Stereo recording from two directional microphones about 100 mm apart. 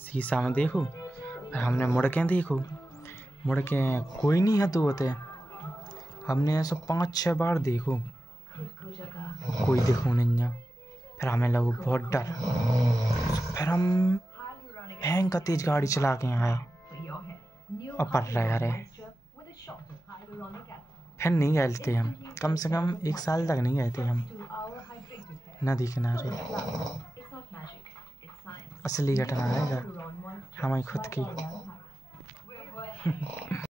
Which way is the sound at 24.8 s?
40° left (ahead or behind).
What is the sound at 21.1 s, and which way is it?
Speech, 30° left (ahead or behind).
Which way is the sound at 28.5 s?
35° left (ahead or behind).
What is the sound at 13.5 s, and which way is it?
Speech, 35° left (ahead or behind).